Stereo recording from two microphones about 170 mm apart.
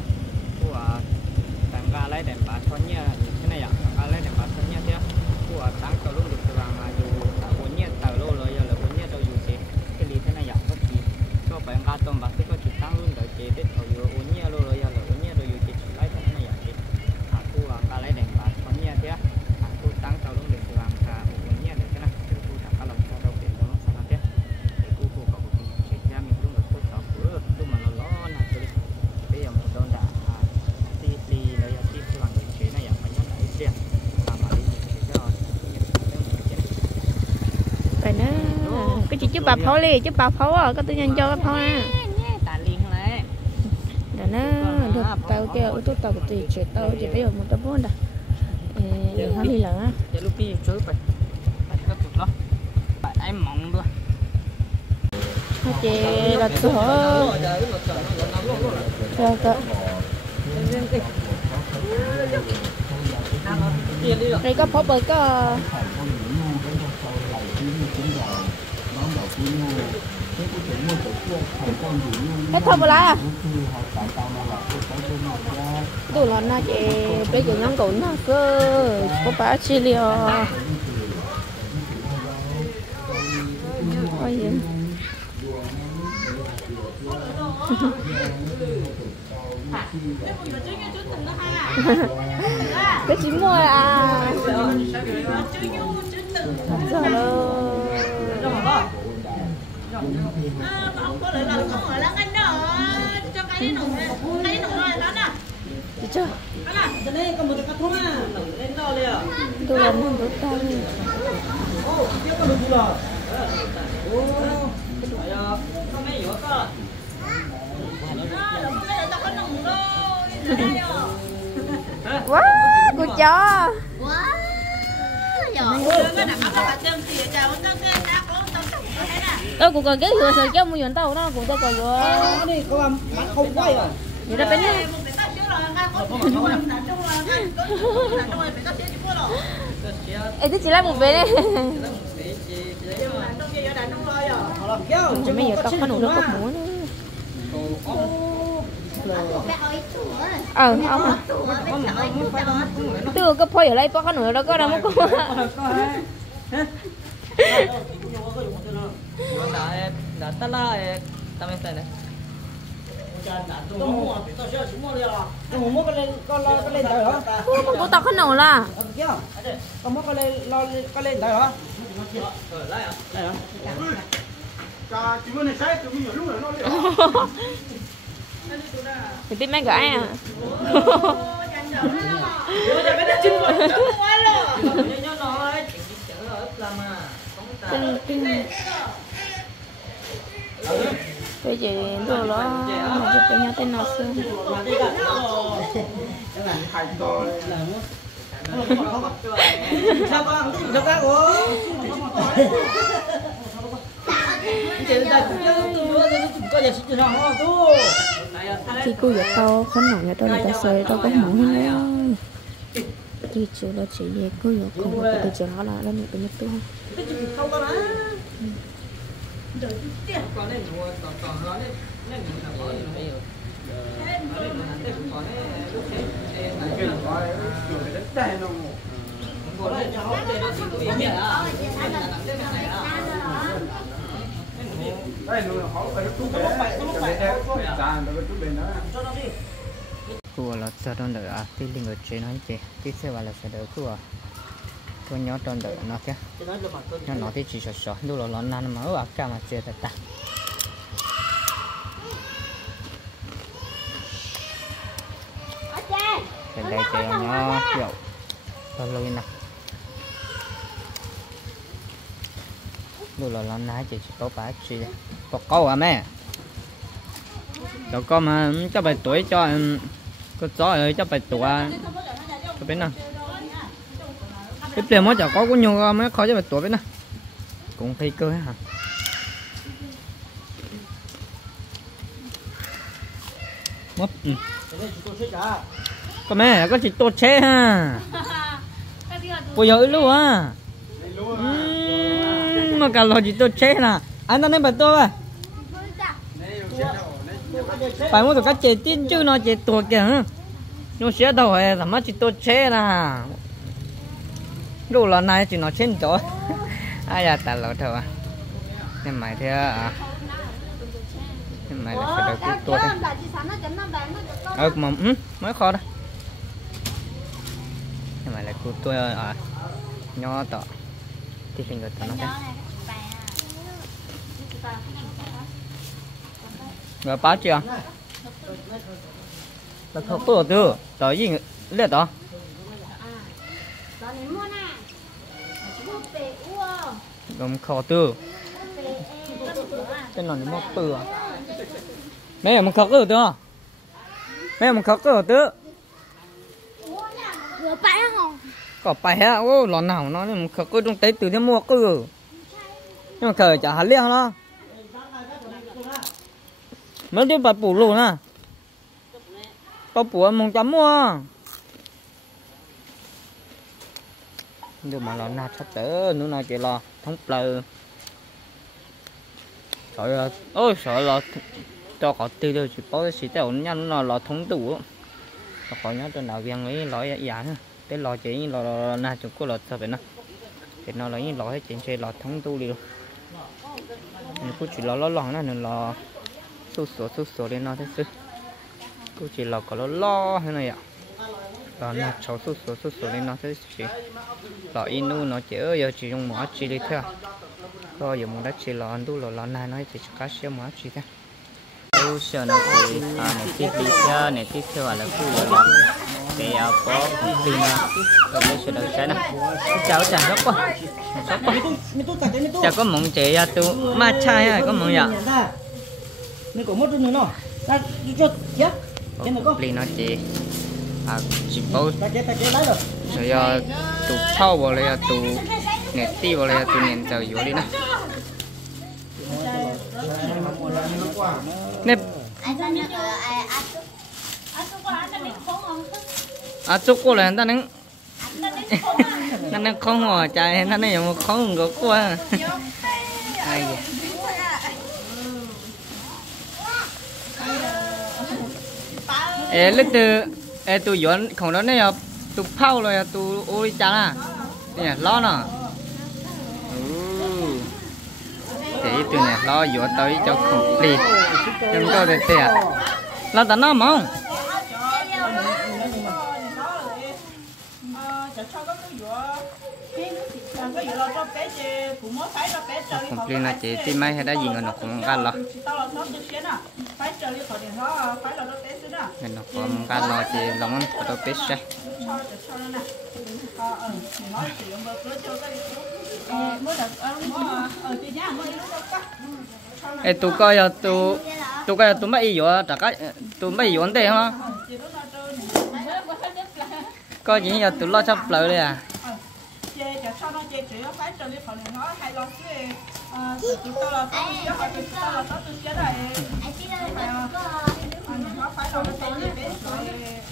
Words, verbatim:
Wah, tanggalai dan baksonya ini ya, tanggalai dan baksonya dia. Wah, tang kalau lu kurang maju, tahunnya tahu lo ya, tahunnya tahu juga. Kali thế này ya, có gì? Có phải ăn tôm bạc thì có chịu tăng luôn đợi chế đến hồi giờ uống lo rồi ya, uống rồi chịu lấy thế này ya. Aku tanggalai dan baksonya dia. Aku tang kalau lu kurang ka uangnya deh kan. Aku tak kalau kalau kita mau sana dia. Aku kok kok kerja minggu nggak tuh tahu tuh malah lo nak tuh. Bây giờ một đôi đã đi đi lấy đi làm cái chế này phải nhớ lại tiền làm mà đi cho phải nữa cái chị giúp bà pháo đi giúp bà pháo à có tự nhiên cho bà pháo à ta liền lại đó nó được tao kêu tôi tao cái chế tao chỉ bây giờ một tao bốn đã nó đi là á lúc đi chối phải phải cấp được đó phải em mong luôn chị là số cho cơ đây có phốt bơi có hết thôi mà lá à đủ là na chị bây giờ ngắm cồn nó cơ có phải chi liều ôi gì cái chín mùi à giờ ông có lợi là không ở lăng anh đó cho cái nổ cái nổ rồi đó nè được chưa cái này còn một cái thúng à lên to liền tôi làm một đôi tay ô tiếp con được rồi ô không mấy yếu cơ quá cô chó quá tôi cũng còn cái vừa sờ cho mua nhọn tàu đó cũng tôi còn vừa đi có làm mắt không quay rồi vậy đó bên này em chỉ lấy một bên đấy mấy giờ tóc có nụ nước cục muỗng ờ ông à từ cái phơi ở đây có cái nửa đó có đâu có đã ta la ta mới xài này cô tao có nổ là con mất có lên lo có lên đây hả đây hả đây hả thì biết mấy gái à bây giờ đồ đó mà giúp cho nhau tên nào xưa chị cô giờ tao khấn nổi nhà tao người ta xây tao có mỏng hơn nữa chị chủ là chị về cô giờ không có từ trường họ là đó mình tự nhất tôi của là sao đón đợi à tí linh ở trên nói chị tí xe vào là sẽ đỡ của tôi nhớ đón đợi nó chứ nó nói tí chỉ sợ sợ đâu là nó nan mà ở cả mà chơi ta đây đây chơi nó dậu tao lui nè ดูหล่อร้อนน้าchỉ có bả suy có câu à mẹ cho con mà cho bài tuổi cho có chó ơi cho bài tuổi cho bên nào cái tiền mới chả có có nhiều mới khó cho bài tuổi bên nào cũng thấy cơ hả mất con mẹ có chỉ tốt chế ha bây giờ luôn à mà cả lò chỉ tôi chế là anh ta nên bà tôi à phải mua được cái chế tin chứ nó chế tuổi kìa nó sẽ đâu rồi làm mất chỉ tôi chế là đủ lần này chỉ nó trên chỗ ai à ta lò thôi à nên mày thế à nên mày là phải đầu tư tôi thôi ờ mà ừ, mới khó đó nên mày là cút tôi à nhỏ to thì hình của nó thế rồi báo chưa là không có được tới gì lên đó không khó từ cái này nó từ mấy em khó từ nữa mấy em khó từ nữa có bài ha ô lon nào nó khó cứ trong tới từ thế mua cứ nhưng mà khởi chả hạt liêng nó mấy đứa bà bù luôn à bà bù mong chấm mua được mà lon nào sắp tới nữa nào chỉ lo thống lờ sợ ôi sợ là cho họ tiêu được chỉ có chỉ tiêu nhanh nó là thống đủ khỏi nhớ trên đảo viên ấy loại giả nữa cái lò chỉ lò na chúng có lò sao vậy nó thì nó lấy lò hết trên xe lò thống tu đi luôn mình cứ chỉ lò lò lò này lò sốt sốt sốt sốt lên nó thế chứ cứ chỉ lò có lò lò thế này ạ lò na cháu sốt sốt sốt sốt lên nó thế chứ lò inu nó chỉ ở giờ chỉ dùng mỏ chỉ đi theo có giờ muốn đã chỉ lò ăn tu lò lò na nó chỉ cá xíu mỏ chỉ thế u sợ nó thì à này tiếp đi theo này tiếp theo là cứ để có thông tin rồi mới sẽ được trái này cháu chả sốc quá sốc quá chả có mộng chị à tu ma chai à có mộng gì nên có một chút nữa nó ta cho chết chết được không liền nó chị à chỉ bao rồi giờ tụ thâu vào đây tụ nẹt ti vào đây tụ nẹt chờ vô đi nè nè à chúc cô là ta nâng ta nâng không hò chạy ta nâng một không có qua ai vậy ê lúc từ ê tụi dọn không đó này à tụi phao rồi tụi ôi chả à nè lo nè thì tụi này lo dọn tới cho không đi đừng có để tiền lo tao nó mong không liên là chị tìm mấy hay đã gì người nó cũng gan lo người nó cũng gan lo chị lòng nó đâu biết sao ê tụi coi giờ tụi tụi coi tụi mấy giờ trả cái tụi mấy giờ vấn đề không coi gì giờ tụi lo chấp lợi đây à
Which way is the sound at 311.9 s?
Centre (ahead or behind).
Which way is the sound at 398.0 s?
10° right (ahead or behind).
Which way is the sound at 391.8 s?
5° left (ahead or behind).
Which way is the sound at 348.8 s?
15° left (ahead or behind).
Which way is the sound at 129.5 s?
Centre (ahead or behind).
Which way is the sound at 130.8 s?
10° left (ahead or behind).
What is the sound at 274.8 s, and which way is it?
Speech, 10° left (ahead or behind).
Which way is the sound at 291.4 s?
20° left (ahead or behind).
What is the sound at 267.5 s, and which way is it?
Speech, 5° left (ahead or behind).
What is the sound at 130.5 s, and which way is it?
A woman's voice, 5° right (ahead or behind).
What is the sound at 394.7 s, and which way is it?
Speech, centre (ahead or behind).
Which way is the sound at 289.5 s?
20° left (ahead or behind).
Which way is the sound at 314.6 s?
15° left (ahead or behind).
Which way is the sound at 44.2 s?
5° right (ahead or behind).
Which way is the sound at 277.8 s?
15° left (ahead or behind).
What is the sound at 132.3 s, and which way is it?
Speech, 45° left (ahead or behind).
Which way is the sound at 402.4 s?
25° right (ahead or behind).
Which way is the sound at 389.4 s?
10° left (ahead or behind).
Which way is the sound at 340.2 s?
25° left (ahead or behind).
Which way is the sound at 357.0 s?
25° left (ahead or behind).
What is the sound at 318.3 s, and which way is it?
Speech, centre (ahead or behind).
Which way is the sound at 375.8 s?
20° left (ahead or behind).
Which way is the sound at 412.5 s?
Centre (ahead or behind).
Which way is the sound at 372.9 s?
15° left (ahead or behind).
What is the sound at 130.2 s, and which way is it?
Speech, 10° left (ahead or behind).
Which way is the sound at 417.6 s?
40° right (ahead or behind).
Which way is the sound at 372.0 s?
Centre (ahead or behind).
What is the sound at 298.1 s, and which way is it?
Speech, 20° left (ahead or behind).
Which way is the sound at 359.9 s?
20° left (ahead or behind).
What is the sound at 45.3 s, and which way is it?
Speech, 30° right (ahead or behind).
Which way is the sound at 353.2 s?
20° left (ahead or behind).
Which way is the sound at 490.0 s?
5° left (ahead or behind).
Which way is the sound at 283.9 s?
35° left (ahead or behind).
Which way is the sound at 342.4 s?
40° left (ahead or behind).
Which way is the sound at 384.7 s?
15° left (ahead or behind).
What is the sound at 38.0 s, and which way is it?
Speech, 10° right (ahead or behind).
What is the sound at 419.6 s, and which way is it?
Speech, 5° right (ahead or behind).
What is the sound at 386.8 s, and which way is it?
Speech, centre (ahead or behind).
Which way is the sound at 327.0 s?
5° left (ahead or behind).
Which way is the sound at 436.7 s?
Centre (ahead or behind).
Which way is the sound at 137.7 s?
5° left (ahead or behind).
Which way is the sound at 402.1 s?
Centre (ahead or behind).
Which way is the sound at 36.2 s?
90° left.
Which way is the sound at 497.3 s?
10° left (ahead or behind).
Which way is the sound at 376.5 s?
5° left (ahead or behind).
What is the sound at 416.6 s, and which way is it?
Speech, 40° right (ahead or behind).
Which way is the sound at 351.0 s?
10° left (ahead or behind).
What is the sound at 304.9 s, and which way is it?
Speech, 15° left (ahead or behind).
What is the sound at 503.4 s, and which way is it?
Speech, 40° left (ahead or behind).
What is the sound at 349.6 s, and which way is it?
Speech, 5° right (ahead or behind).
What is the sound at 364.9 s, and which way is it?
Speech, 15° left (ahead or behind).